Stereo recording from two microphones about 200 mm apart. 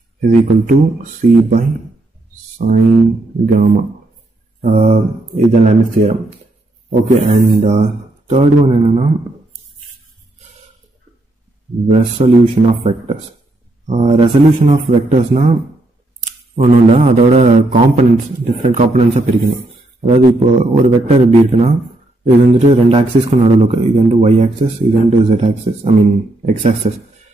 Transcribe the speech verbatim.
is equal to C by sine gamma. Uh, is the Leibniz theorem. Okay, and uh, third one is resolution of vectors. Uh, resolution of vectors na onnolla adoda components different components ah pirikkanum. Adhaadu ipo or vector eppadi irukna idu vandu rendu axis ku naduvula irukku. Idu vandu y axis, idu vandu z axis, I mean x axis.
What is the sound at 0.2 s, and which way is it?
A man's voice, 40° right (ahead or behind).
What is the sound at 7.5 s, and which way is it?
Speech, 30° right (ahead or behind).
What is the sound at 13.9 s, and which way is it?
A man's voice, 30° right (ahead or behind).